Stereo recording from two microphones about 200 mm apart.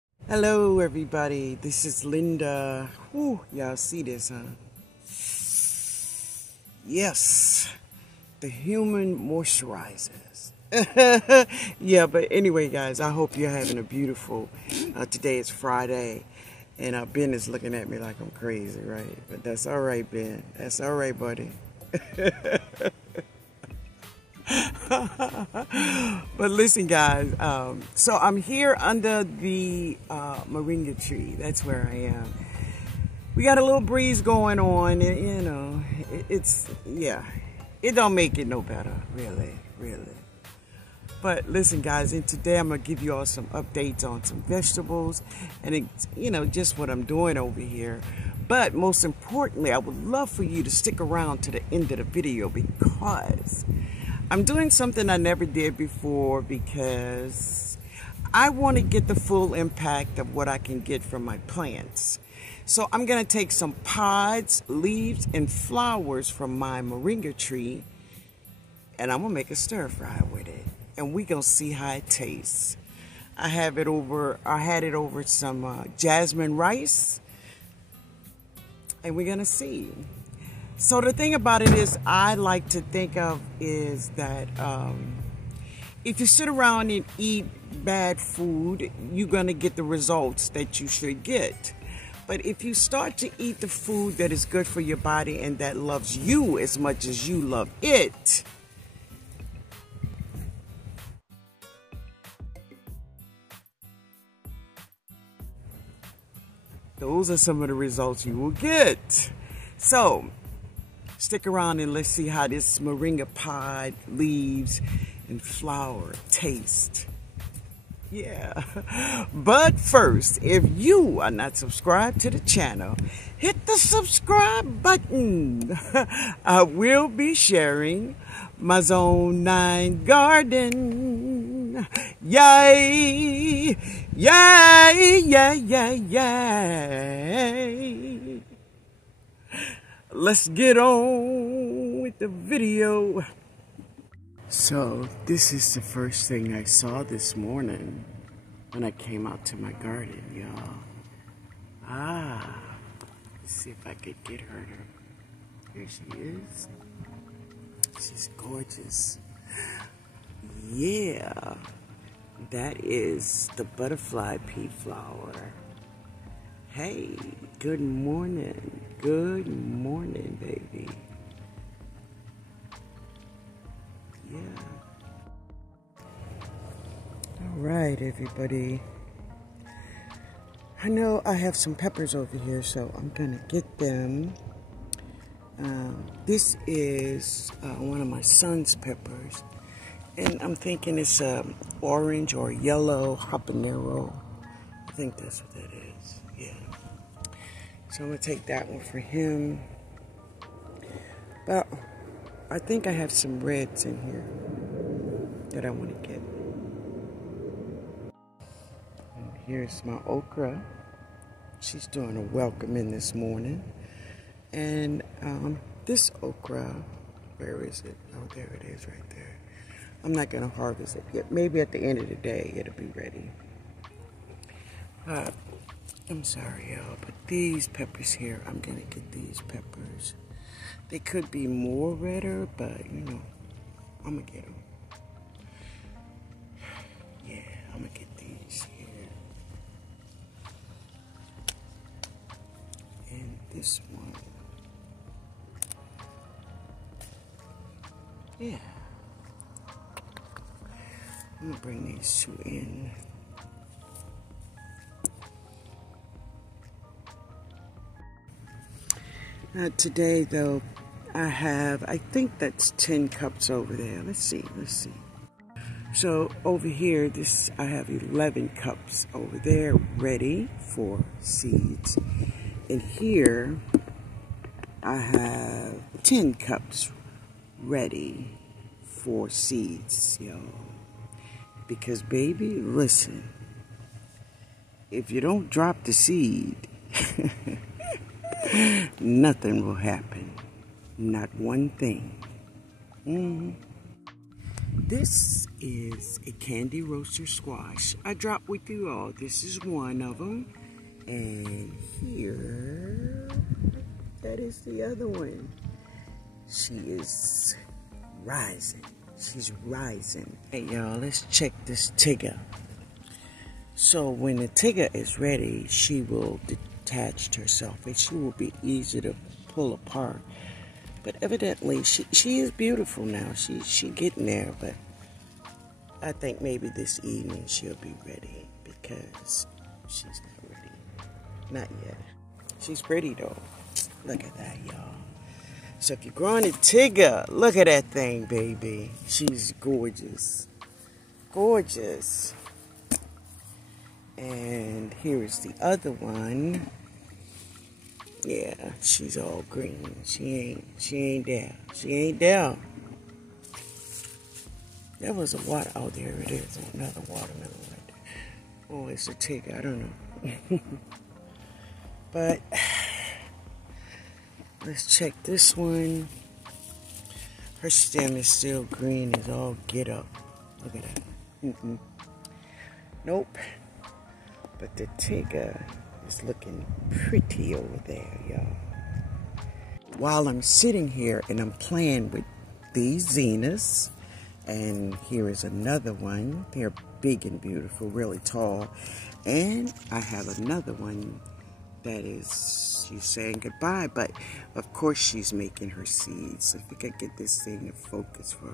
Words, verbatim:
Hello everybody, this is Linda. Whew, y'all see this, huh? Yes, the human moisturizers. Yeah, but anyway guys, I hope you're having a beautiful, uh, today is Friday, and uh, Ben is looking at me like I'm crazy, right? But that's all right, Ben. That's all right, buddy. But listen guys, um, so I'm here under the uh, moringa tree. That's where I am. We got a little breeze going on, and you know, it, it's, yeah, it don't make it no better, really, really. But listen guys, and today I'm going to give you all some updates on some vegetables and, it, you know, just what I'm doing over here. But most importantly, I would love for you to stick around to the end of the video because I'm doing something I never did before, because I want to get the full impact of what I can get from my plants. So I'm going to take some pods, leaves, and flowers from my moringa tree, and I'm going to make a stir fry with it. And we're going to see how it tastes. I have it over, I had it over some uh, jasmine rice, and we're going to see. So the thing about it is, I like to think of is that um, if you sit around and eat bad food, you're going to get the results that you should get. But if you start to eat the food that is good for your body and that loves you as much as you love it, those are some of the results you will get. So stick around and let's see how this moringa pod, leaves, and flower taste. Yeah. But first, if you are not subscribed to the channel, hit the subscribe button. I will be sharing my Zone nine garden. Yay! Yay! Yay! Yay! Yay! Let's get on with the video. So this is the first thing I saw this morning when I came out to my garden, y'all. Ah, let's see if I could get her. Here she is. She's gorgeous. Yeah, that is the butterfly pea flower. Hey, good morning. Good morning, baby. Yeah. All right, everybody. I know I have some peppers over here, so I'm gonna get them. Um, this is uh, one of my son's peppers, and I'm thinking it's um, orange or yellow habanero. I think that's what that is. Yeah. So I'm gonna take that one for him. But I think I have some reds in here that I want to get. Here's my okra. She's doing a welcoming this morning. And um, this okra, where is it? Oh, there it is right there. I'm not going to harvest it yet. Maybe at the end of the day, it'll be ready. Uh, I'm sorry, y'all, but these peppers here, I'm going to get these peppers. They could be more redder, but, you know, I'm going to get them. Yeah, I'm going to get these here. And this one. Yeah. I'm going to bring these two in. Uh, today, though, I have, I think that's ten cups over there. Let's see, let's see. So over here, this I have eleven cups over there ready for seeds. And here, I have ten cups ready for seeds, y'all. Because, baby, listen, if you don't drop the seed, nothing will happen. Not one thing. Mm-hmm. This is a candy roaster squash. I dropped with you all. This is one of them. And here, that is the other one. She is rising. She's rising. Hey, y'all, let's check this Tigger. So when the Tigger is ready, she will detach herself and she will be easy to pull apart. But evidently, she, she is beautiful now. She she getting there, but I think maybe this evening she'll be ready because she's not ready. Not yet. She's pretty, though. Look at that, y'all. So if you're growing a Tigger, look at that thing, baby. She's gorgeous. Gorgeous. And here's the other one. Yeah, she's all green. She ain't, she ain't there. She ain't there. There was a water. Oh, there it is. Another watermelon right there. Oh, it's a Tigger. I don't know. But let's check this one. Her stem is still green. It's all get up. Look at that. Mm-mm. Nope. But the Tigger is looking pretty over there, y'all. While I'm sitting here and I'm playing with these zinnias, and here is another one. They're big and beautiful, really tall. And I have another one that is, she's saying goodbye, but of course she's making her seeds. If we could get this thing in focus for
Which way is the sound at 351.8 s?
10° right (ahead or behind).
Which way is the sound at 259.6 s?
20° right (ahead or behind).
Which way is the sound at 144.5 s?
10° left (ahead or behind).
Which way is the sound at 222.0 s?
Centre (ahead or behind).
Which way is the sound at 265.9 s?
10° left (ahead or behind).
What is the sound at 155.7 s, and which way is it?
Speech, 5° left (ahead or behind).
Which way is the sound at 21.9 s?
Centre (ahead or behind).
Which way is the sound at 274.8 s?
15° left (ahead or behind).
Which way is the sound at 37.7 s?
10° left (ahead or behind).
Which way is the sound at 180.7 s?
15° left (ahead or behind).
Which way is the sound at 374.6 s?
5° right (ahead or behind).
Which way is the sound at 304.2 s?
15° left (ahead or behind).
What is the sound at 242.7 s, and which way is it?
Music, 15° left (ahead or behind).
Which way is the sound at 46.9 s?
5° left (ahead or behind).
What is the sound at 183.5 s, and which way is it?
Speech, 30° left (ahead or behind).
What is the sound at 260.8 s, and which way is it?
Speech, 5° right (ahead or behind).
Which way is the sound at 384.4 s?
15° left (ahead or behind).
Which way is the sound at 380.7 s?
15° left (ahead or behind).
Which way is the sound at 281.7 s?
5° left (ahead or behind).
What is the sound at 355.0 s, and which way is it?
Speech, 10° left (ahead or behind).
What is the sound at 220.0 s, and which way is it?
Speech, 15° left (ahead or behind).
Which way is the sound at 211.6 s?
5° left (ahead or behind).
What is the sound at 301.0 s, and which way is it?
Speech, 15° left (ahead or behind).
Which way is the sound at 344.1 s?
Centre (ahead or behind).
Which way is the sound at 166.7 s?
10° left (ahead or behind).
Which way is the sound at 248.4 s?
Centre (ahead or behind).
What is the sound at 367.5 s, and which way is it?
Speech, centre (ahead or behind).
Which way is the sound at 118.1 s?
5° left (ahead or behind).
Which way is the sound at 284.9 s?
5° left (ahead or behind).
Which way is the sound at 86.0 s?
5° left (ahead or behind).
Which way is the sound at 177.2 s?
15° left (ahead or behind).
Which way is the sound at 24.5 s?
Centre (ahead or behind).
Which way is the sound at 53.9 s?
5° left (ahead or behind).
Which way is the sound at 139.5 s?
5° left (ahead or behind).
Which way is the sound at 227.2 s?
5° left (ahead or behind).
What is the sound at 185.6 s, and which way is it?
Speech, 20° left (ahead or behind).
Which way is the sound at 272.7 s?
10° left (ahead or behind).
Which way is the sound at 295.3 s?
10° left (ahead or behind).